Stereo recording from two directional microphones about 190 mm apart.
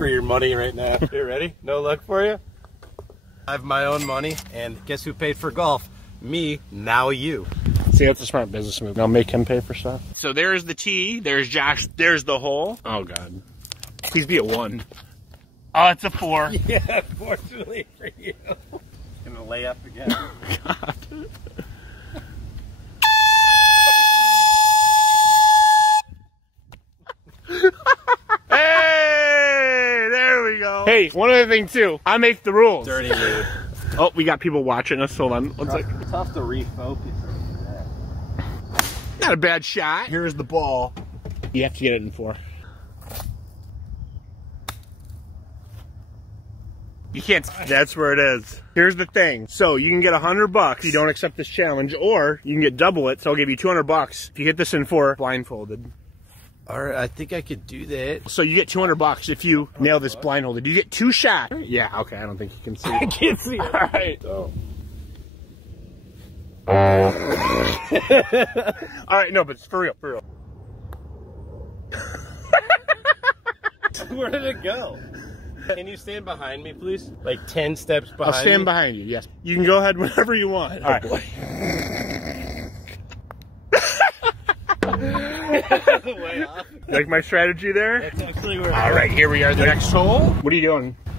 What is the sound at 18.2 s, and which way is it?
Speech, 55° left (ahead or behind).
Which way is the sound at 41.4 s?
45° left (ahead or behind).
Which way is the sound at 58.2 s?
20° left (ahead or behind).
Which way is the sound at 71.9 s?
15° left (ahead or behind).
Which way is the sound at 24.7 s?
25° left (ahead or behind).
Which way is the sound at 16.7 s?
30° left (ahead or behind).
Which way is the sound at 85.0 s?
5° left (ahead or behind).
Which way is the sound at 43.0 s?
Centre (ahead or behind).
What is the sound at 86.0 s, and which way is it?
Speech, centre (ahead or behind).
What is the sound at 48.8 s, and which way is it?
Speech, 15° left (ahead or behind).